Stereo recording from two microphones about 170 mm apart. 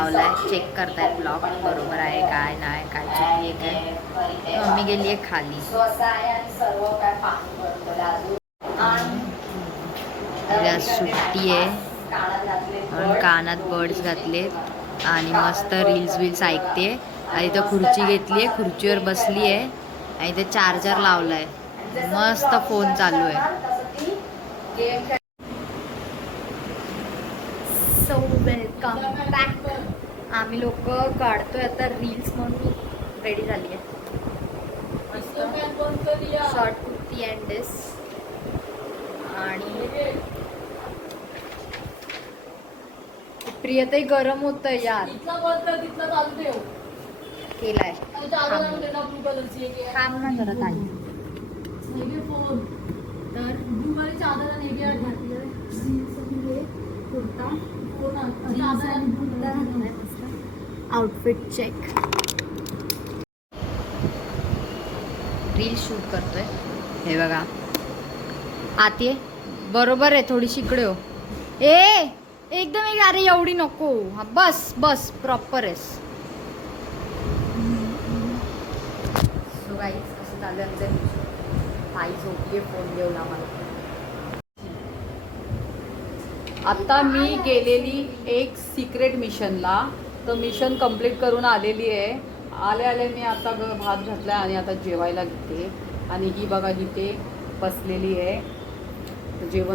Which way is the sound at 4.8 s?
10° right (ahead or behind).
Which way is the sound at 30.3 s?
5° right (ahead or behind).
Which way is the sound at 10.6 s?
Centre (ahead or behind).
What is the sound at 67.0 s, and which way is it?
Speech, 10° right (ahead or behind).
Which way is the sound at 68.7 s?
30° right (ahead or behind).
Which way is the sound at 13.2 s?
5° left (ahead or behind).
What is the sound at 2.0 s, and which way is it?
A woman's voice, 5° right (ahead or behind).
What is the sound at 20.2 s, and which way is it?
A woman's voice, 5° left (ahead or behind).